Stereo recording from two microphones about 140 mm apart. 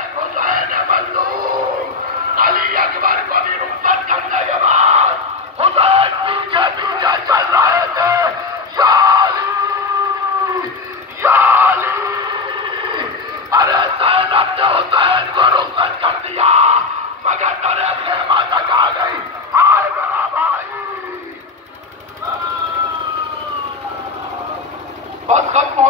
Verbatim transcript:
हुसैन मजलूम, अली अकबर को भी रुखसत करने के बाद हुसैन पीछे पीछे चल रहे थे। या अली, या अली, अरे ज़ैनब ने हुसैन को रुखसत कर दिया, मगर तेरे खेमा तक आ गई। हाय मेरा भाई, बस खत्म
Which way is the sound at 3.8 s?
65° right (ahead or behind).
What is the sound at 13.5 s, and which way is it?
Music, 30° right (ahead or behind).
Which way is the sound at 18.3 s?
35° right (ahead or behind).